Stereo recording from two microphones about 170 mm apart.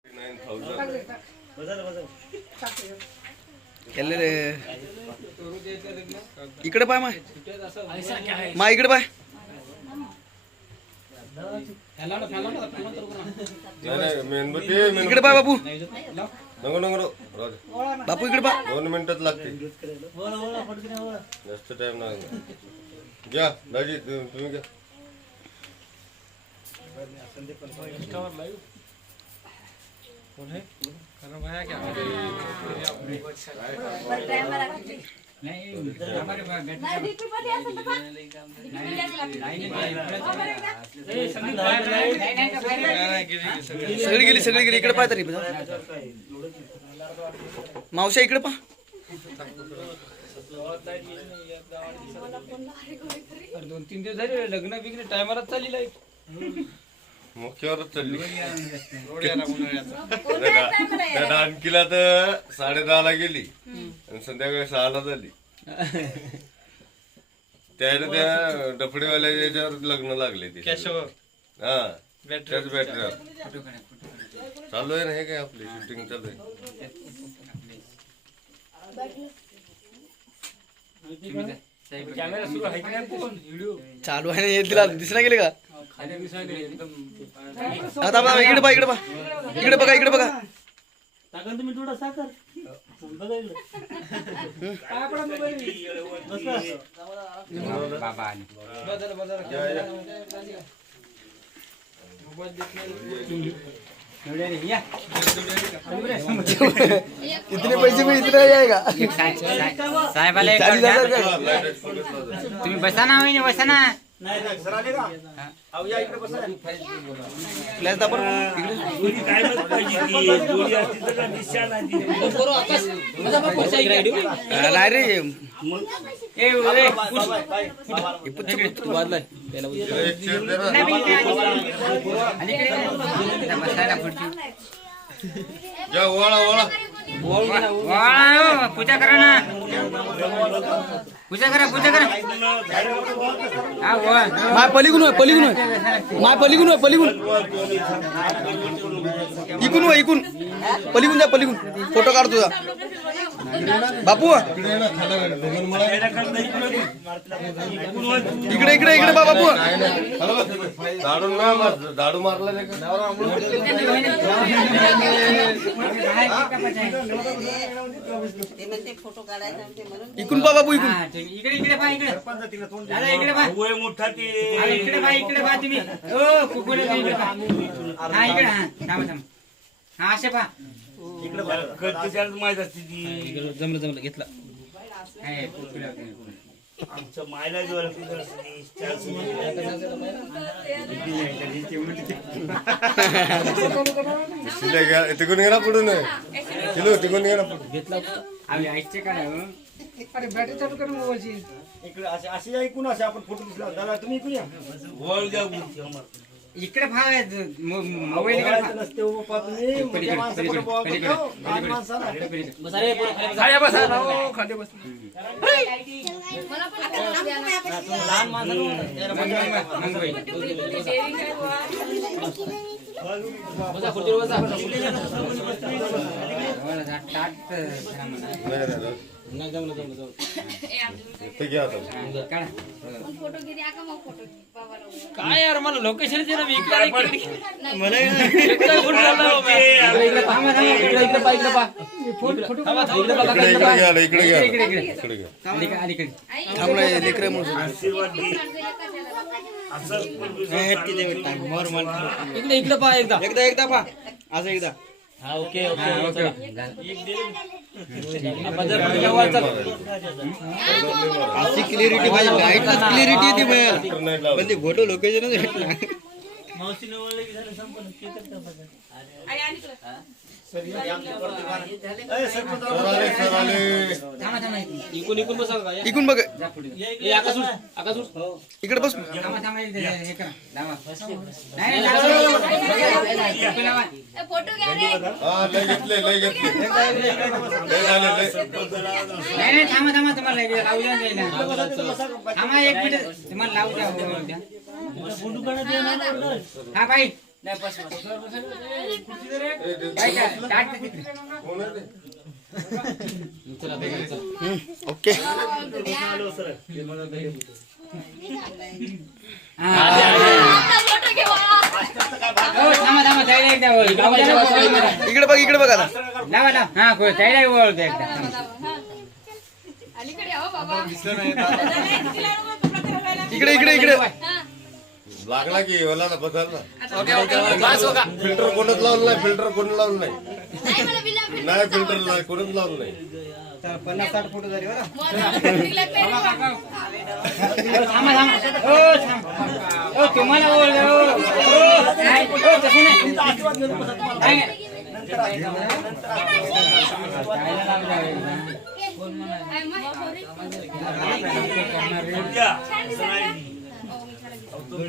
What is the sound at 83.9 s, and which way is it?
A man's voice, 5° left (ahead or behind).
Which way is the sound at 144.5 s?
10° right (ahead or behind).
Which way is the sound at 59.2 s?
25° left (ahead or behind).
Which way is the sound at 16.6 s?
25° right (ahead or behind).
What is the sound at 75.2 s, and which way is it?
Speech, 25° right (ahead or behind).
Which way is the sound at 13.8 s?
25° right (ahead or behind).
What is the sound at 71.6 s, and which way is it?
A man's voice, 5° right (ahead or behind).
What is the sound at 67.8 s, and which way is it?
Speech, 5° right (ahead or behind).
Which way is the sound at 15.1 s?
10° left (ahead or behind).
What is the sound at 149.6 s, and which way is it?
Speech, 5° left (ahead or behind).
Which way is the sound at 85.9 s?
20° left (ahead or behind).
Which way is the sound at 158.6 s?
Centre (ahead or behind).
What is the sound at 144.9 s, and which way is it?
A man's voice, 35° right (ahead or behind).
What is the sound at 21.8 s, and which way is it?
Speech, 30° right (ahead or behind).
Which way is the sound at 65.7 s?
60° right (ahead or behind).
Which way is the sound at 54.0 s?
5° left (ahead or behind).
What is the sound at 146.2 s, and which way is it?
A man's voice, 40° right (ahead or behind).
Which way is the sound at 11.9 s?
85° left.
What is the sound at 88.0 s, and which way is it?
A man's voice, 5° left (ahead or behind).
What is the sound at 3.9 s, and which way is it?
Speech, 10° left (ahead or behind).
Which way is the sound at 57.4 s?
5° right (ahead or behind).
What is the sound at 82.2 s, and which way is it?
A man's voice, 20° left (ahead or behind).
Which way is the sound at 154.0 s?
Centre (ahead or behind).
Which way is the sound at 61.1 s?
10° right (ahead or behind).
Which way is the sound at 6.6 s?
10° left (ahead or behind).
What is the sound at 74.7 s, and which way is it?
A man's voice, 5° right (ahead or behind).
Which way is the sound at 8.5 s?
5° left (ahead or behind).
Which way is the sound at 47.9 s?
10° left (ahead or behind).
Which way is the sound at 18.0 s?
10° left (ahead or behind).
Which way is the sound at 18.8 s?
25° right (ahead or behind).